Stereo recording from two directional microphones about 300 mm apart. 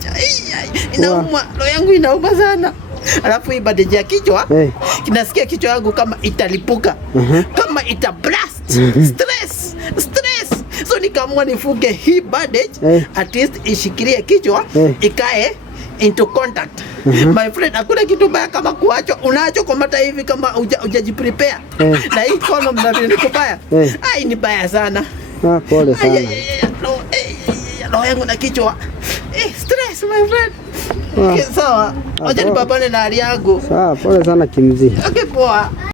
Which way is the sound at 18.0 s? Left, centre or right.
Centre.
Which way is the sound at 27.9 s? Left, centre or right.
Centre.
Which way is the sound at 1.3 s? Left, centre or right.
Centre.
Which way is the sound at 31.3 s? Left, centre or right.
Centre.